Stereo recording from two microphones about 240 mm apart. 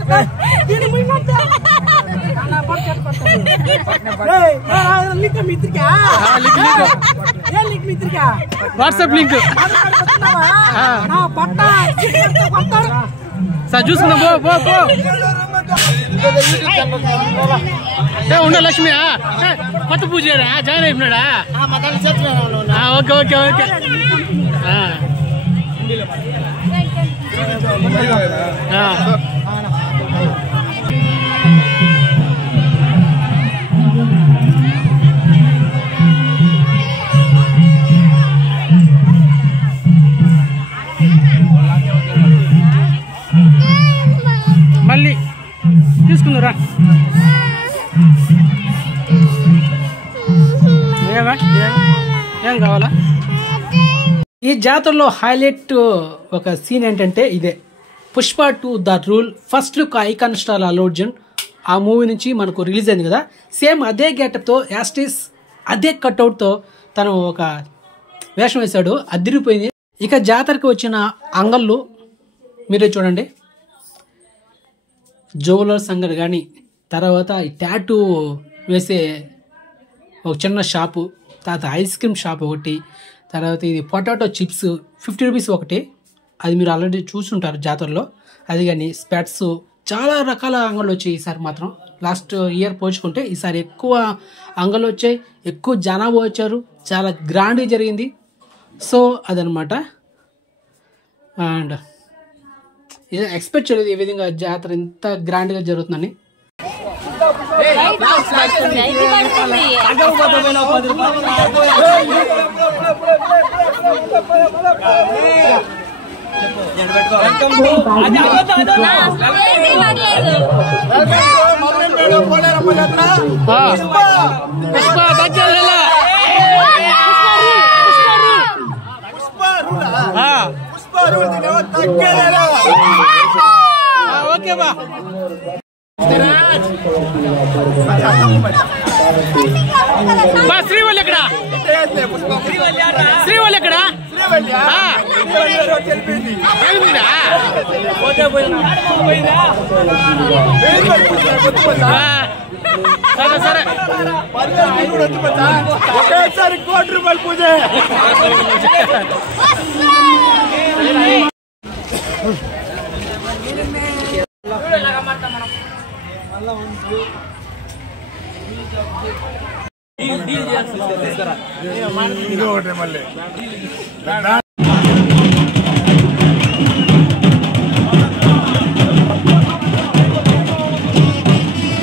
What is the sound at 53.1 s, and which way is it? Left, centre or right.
Music, right.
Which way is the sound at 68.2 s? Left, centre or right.
Centre.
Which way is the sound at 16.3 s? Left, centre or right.
Centre.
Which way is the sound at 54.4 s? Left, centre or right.
Centre.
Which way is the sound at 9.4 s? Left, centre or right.
Right.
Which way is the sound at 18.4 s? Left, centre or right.
Left.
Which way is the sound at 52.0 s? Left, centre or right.
Right.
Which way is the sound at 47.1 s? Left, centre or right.
Right.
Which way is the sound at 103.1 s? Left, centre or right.
Centre.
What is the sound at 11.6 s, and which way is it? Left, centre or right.
Speech, right.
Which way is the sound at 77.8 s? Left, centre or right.
Centre.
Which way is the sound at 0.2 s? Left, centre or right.
Right.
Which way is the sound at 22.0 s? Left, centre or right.
Right.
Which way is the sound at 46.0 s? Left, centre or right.
Centre.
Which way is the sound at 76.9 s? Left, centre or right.
Centre.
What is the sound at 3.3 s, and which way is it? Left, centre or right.
Speech, right.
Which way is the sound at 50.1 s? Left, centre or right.
Right.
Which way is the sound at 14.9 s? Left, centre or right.
Right.